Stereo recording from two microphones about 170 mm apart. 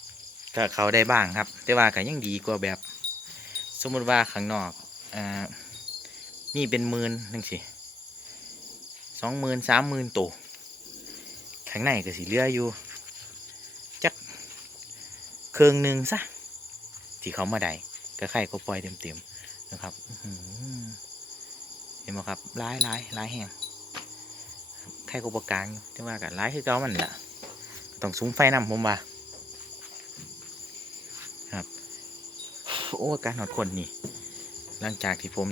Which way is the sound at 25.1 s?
5° right (ahead or behind).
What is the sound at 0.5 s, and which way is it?
Speech, 20° right (ahead or behind).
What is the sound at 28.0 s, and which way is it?
Speech, 15° right (ahead or behind).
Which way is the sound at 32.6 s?
30° right (ahead or behind).